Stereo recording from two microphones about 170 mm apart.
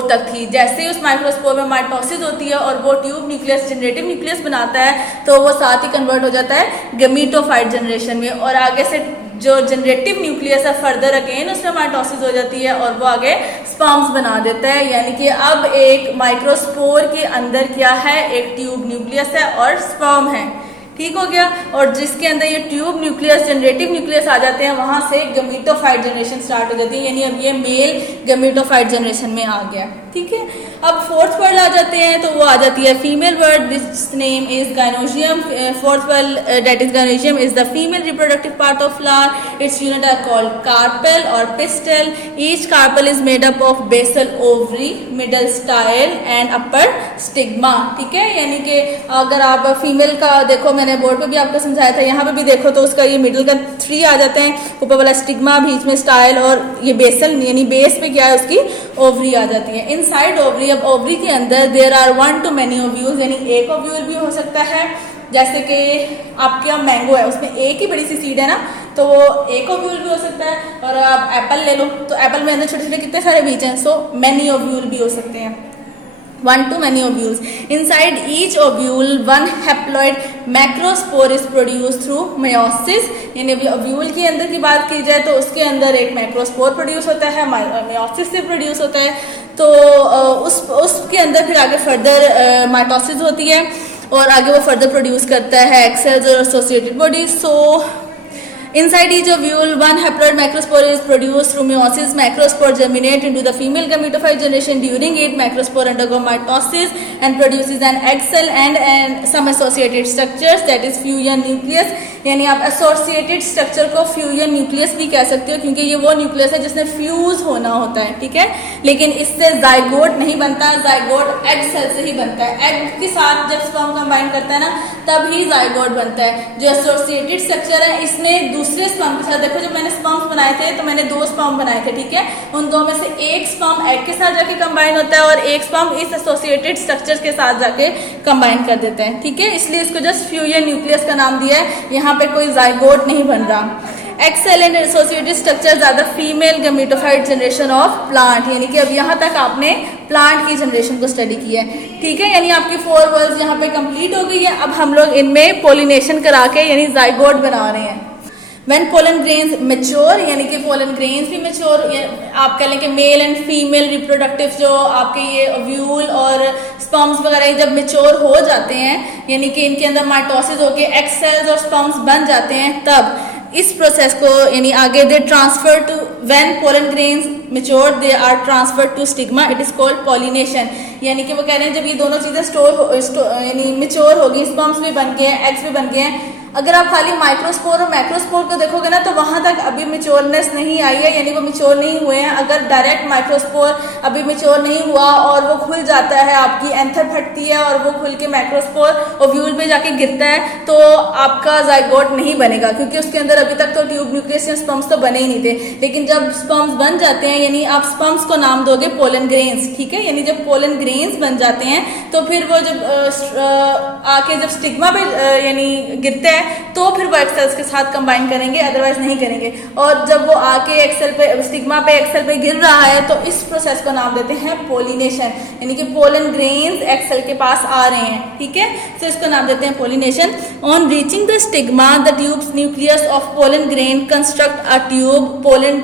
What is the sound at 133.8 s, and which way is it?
A woman's voice, 25° right (ahead or behind).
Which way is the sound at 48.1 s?
30° right (ahead or behind).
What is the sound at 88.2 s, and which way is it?
Music, 30° right (ahead or behind).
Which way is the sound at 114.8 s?
30° right (ahead or behind).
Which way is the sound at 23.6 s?
5° right (ahead or behind).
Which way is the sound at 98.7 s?
55° right (ahead or behind).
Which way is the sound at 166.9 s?
40° right (ahead or behind).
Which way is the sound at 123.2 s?
25° right (ahead or behind).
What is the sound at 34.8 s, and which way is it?
Speech, 35° right (ahead or behind).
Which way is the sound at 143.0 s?
30° right (ahead or behind).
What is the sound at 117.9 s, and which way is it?
A woman's voice, 30° right (ahead or behind).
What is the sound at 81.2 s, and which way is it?
Music, 40° right (ahead or behind).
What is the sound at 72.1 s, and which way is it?
A woman's voice, 25° right (ahead or behind).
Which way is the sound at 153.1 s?
25° right (ahead or behind).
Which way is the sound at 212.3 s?
35° right (ahead or behind).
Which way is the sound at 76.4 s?
25° right (ahead or behind).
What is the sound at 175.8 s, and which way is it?
A woman's voice, 40° right (ahead or behind).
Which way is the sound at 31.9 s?
40° right (ahead or behind).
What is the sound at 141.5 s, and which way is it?
A woman's voice, 20° right (ahead or behind).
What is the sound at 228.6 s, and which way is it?
A woman's voice, 35° right (ahead or behind).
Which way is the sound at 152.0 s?
10° right (ahead or behind).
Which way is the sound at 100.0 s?
35° right (ahead or behind).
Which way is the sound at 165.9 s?
40° right (ahead or behind).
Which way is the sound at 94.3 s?
55° right (ahead or behind).